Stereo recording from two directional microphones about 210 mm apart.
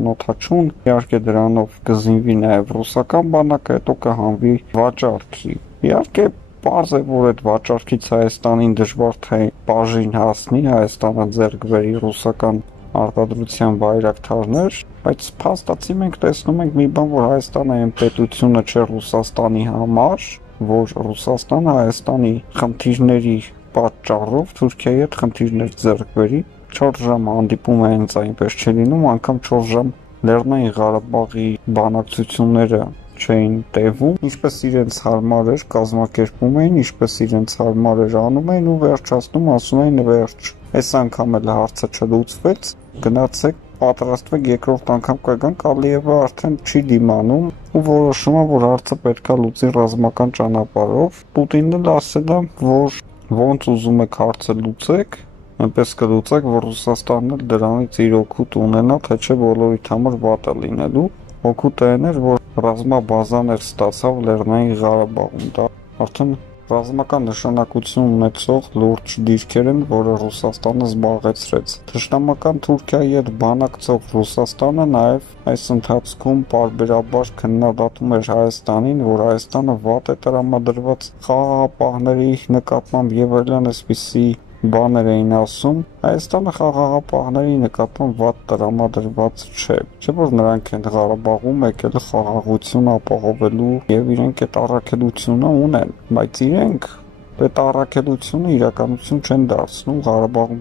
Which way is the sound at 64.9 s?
35° left (ahead or behind).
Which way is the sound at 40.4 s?
15° left (ahead or behind).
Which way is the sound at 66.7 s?
20° left (ahead or behind).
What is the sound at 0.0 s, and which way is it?
Speech, 10° left (ahead or behind).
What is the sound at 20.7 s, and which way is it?
Speech, 10° left (ahead or behind).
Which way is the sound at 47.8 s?
5° left (ahead or behind).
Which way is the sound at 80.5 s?
20° left (ahead or behind).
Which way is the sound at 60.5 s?
10° left (ahead or behind).